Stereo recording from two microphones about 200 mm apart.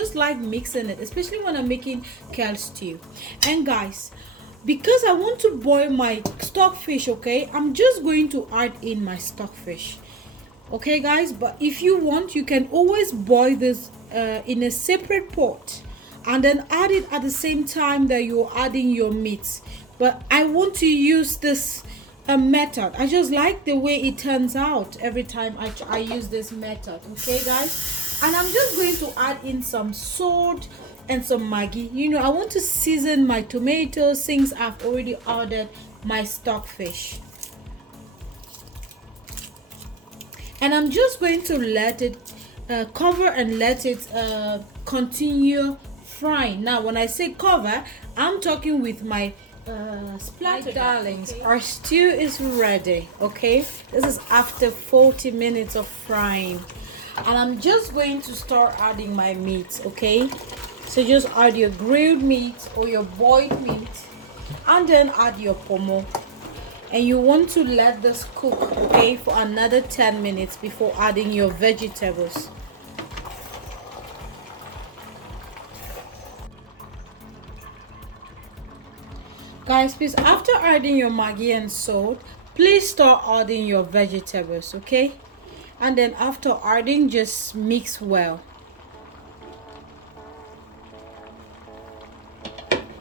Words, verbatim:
just like mixing it, especially when I'm making kale stew. And guys, because I want to boil my stockfish, okay, I'm just going to add in my stockfish, okay guys. But if you want, you can always boil this uh, in a separate pot and then add it at the same time that you're adding your meats. But I want to use this uh, method. I just like the way it turns out every time I, I use this method, okay guys. And I'm just going to add in some salt and some Maggi. You know, I want to season my tomatoes since I've already ordered my stockfish. And I'm just going to let it uh, cover and let it uh, continue frying. Now when I say cover, I'm talking with my uh splatter. Darlings, okay. Our stew is ready, okay. This is after forty minutes of frying, and I'm just going to start adding my meat, okay. So just add your grilled meat or your boiled meat, and then add your pomo, and you want to let this cook, okay, for another ten minutes before adding your vegetables. Guys, please, after adding your Maggi and salt, please start adding your vegetables, okay. And then after adding, just mix well.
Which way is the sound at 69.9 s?
45° right (ahead or behind).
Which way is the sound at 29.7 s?
55° right (ahead or behind).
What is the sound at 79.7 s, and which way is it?
Speech, 40° right (ahead or behind).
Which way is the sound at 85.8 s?
45° right (ahead or behind).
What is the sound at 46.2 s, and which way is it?
Speech, 60° right (ahead or behind).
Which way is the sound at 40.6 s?
55° right (ahead or behind).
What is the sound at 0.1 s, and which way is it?
Speech, 50° right (ahead or behind).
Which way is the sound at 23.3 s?
50° right (ahead or behind).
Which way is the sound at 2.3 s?
50° right (ahead or behind).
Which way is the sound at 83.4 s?
35° right (ahead or behind).